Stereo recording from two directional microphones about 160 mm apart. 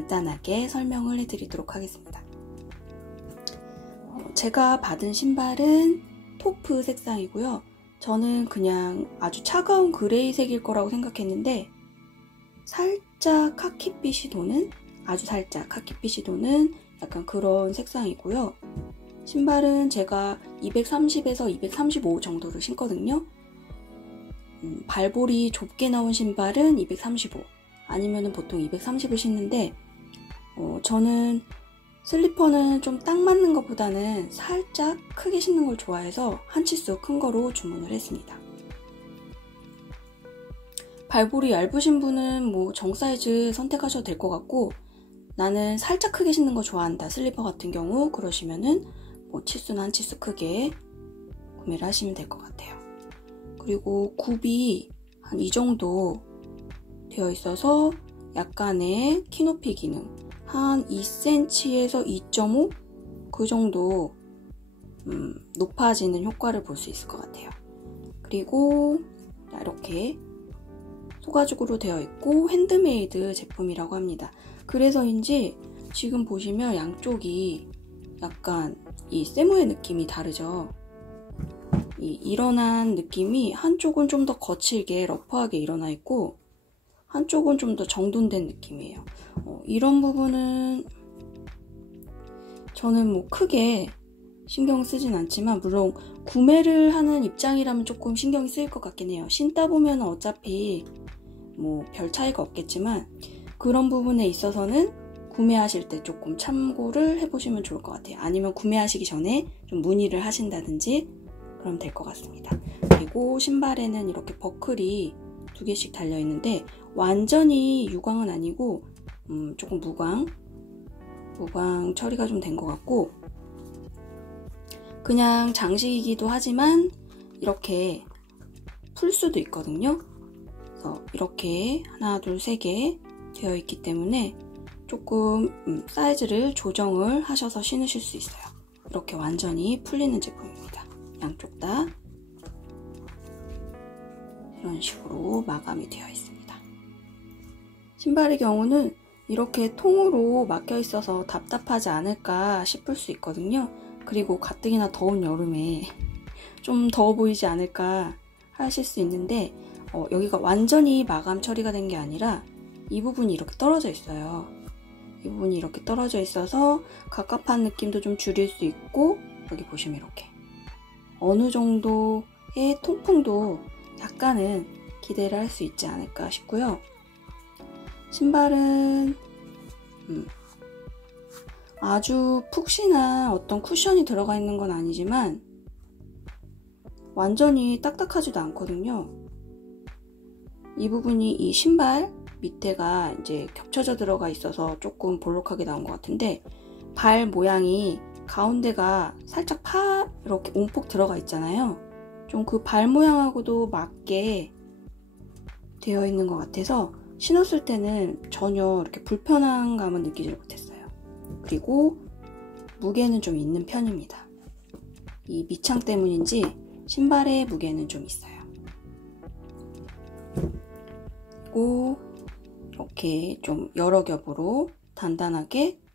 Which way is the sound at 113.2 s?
45° left (ahead or behind).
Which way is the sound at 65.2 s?
40° left (ahead or behind).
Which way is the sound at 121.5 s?
45° left (ahead or behind).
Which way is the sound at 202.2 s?
45° left (ahead or behind).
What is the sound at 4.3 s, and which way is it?
Speech, 45° left (ahead or behind).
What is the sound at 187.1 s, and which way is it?
Speech, 50° left (ahead or behind).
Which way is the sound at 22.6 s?
35° left (ahead or behind).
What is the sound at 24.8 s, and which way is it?
Speech, 40° left (ahead or behind).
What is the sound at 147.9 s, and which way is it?
Speech, 45° left (ahead or behind).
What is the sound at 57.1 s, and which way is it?
Speech, 40° left (ahead or behind).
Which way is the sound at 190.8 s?
50° left (ahead or behind).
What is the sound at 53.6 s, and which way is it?
Speech, 35° left (ahead or behind).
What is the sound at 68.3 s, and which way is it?
Speech, 40° left (ahead or behind).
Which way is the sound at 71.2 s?
40° left (ahead or behind).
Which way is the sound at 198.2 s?
45° left (ahead or behind).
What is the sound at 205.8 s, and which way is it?
A woman's voice, 50° left (ahead or behind).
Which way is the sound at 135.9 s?
40° left (ahead or behind).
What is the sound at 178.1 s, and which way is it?
Speech, 45° left (ahead or behind).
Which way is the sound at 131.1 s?
40° left (ahead or behind).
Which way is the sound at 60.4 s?
40° left (ahead or behind).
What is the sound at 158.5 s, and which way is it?
Speech, 45° left (ahead or behind).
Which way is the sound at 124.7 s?
45° left (ahead or behind).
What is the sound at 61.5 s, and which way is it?
Speech, 40° left (ahead or behind).